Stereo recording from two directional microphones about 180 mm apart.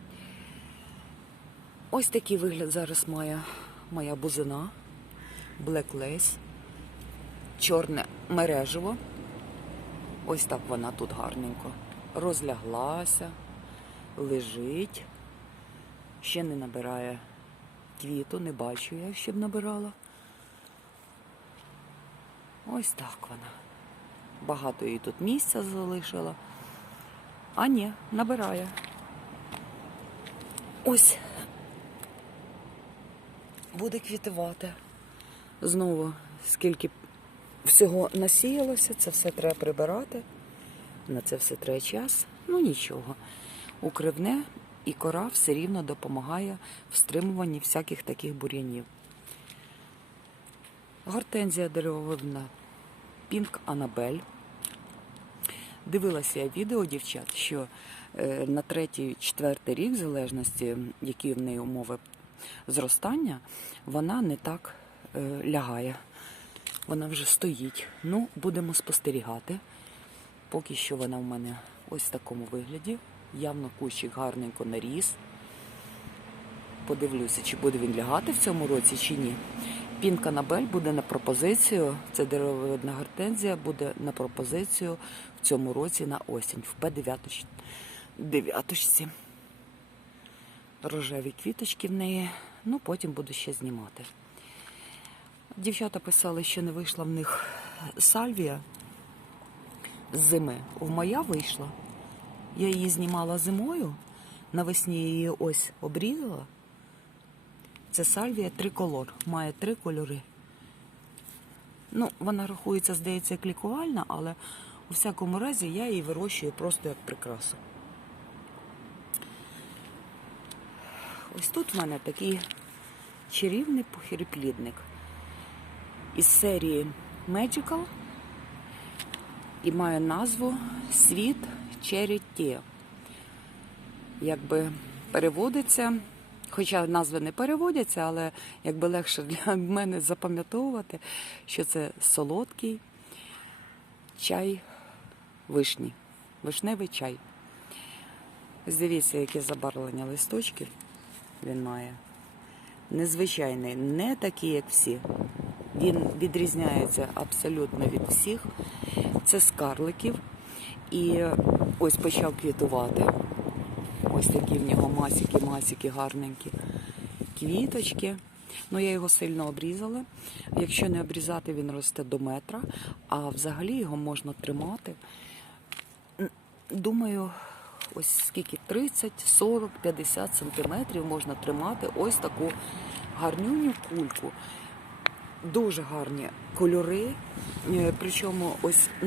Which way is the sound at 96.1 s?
20° left (ahead or behind).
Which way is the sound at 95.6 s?
5° left (ahead or behind).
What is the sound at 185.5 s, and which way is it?
Speech, centre (ahead or behind).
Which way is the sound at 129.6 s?
Centre (ahead or behind).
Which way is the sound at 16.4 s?
Centre (ahead or behind).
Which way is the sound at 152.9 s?
Centre (ahead or behind).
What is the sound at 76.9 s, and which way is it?
Speech, centre (ahead or behind).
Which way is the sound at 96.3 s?
5° left (ahead or behind).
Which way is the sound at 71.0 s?
5° left (ahead or behind).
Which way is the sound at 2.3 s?
Centre (ahead or behind).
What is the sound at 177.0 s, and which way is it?
Speech, centre (ahead or behind).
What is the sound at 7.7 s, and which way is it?
Speech, 15° left (ahead or behind).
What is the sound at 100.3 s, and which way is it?
A woman's voice, 10° left (ahead or behind).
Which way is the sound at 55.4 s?
Centre (ahead or behind).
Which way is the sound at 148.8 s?
Centre (ahead or behind).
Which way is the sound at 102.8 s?
Centre (ahead or behind).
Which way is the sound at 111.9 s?
15° left (ahead or behind).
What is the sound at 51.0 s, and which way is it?
Speech, centre (ahead or behind).